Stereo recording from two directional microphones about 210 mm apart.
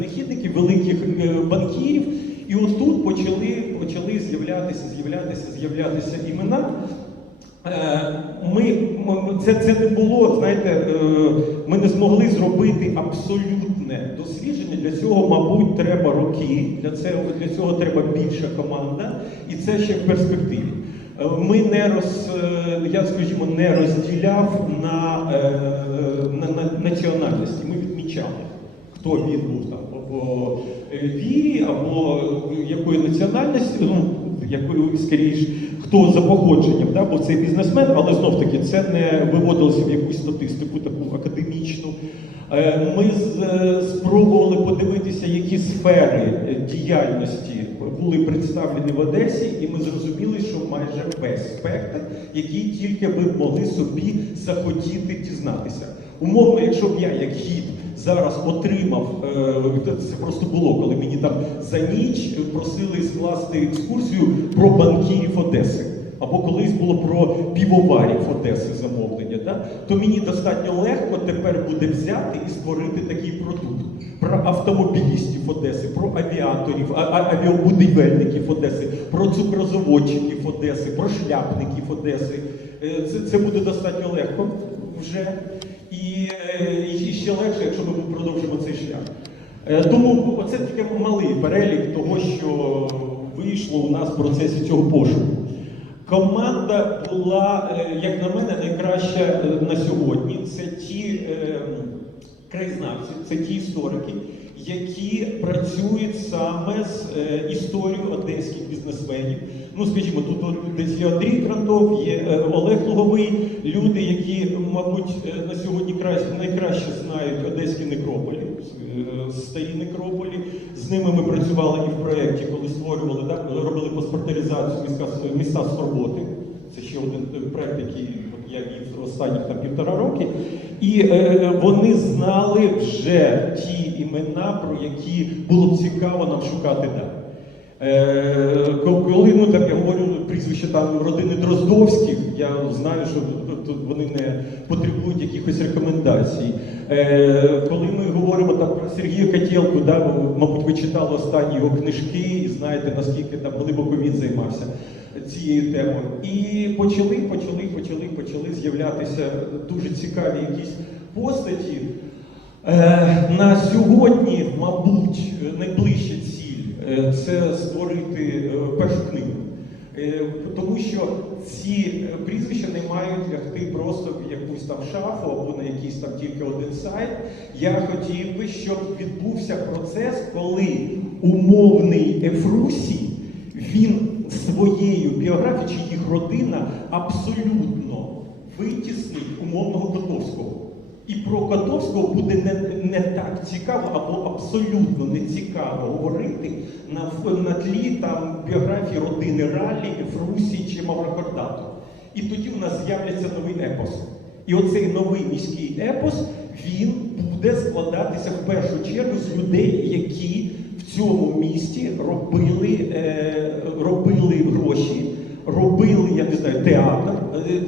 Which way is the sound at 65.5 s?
50° left (ahead or behind).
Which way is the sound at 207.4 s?
50° left (ahead or behind).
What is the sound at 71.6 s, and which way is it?
A man's voice, 50° left (ahead or behind).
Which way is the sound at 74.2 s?
50° left (ahead or behind).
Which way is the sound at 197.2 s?
50° left (ahead or behind).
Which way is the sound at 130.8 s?
30° left (ahead or behind).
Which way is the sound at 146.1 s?
50° left (ahead or behind).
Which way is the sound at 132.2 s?
40° left (ahead or behind).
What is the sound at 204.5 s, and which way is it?
A man's voice, 50° left (ahead or behind).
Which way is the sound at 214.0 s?
50° left (ahead or behind).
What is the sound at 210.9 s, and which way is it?
A man's voice, 50° left (ahead or behind).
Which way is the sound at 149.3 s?
50° left (ahead or behind).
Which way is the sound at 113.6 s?
30° left (ahead or behind).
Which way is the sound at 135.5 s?
50° left (ahead or behind).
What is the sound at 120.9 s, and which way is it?
A man's voice, 35° left (ahead or behind).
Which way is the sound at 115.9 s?
30° left (ahead or behind).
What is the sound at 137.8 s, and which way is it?
A man's voice, 50° left (ahead or behind).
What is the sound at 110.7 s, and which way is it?
A man's voice, 30° left (ahead or behind).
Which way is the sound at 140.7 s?
50° left (ahead or behind).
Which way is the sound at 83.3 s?
50° left (ahead or behind).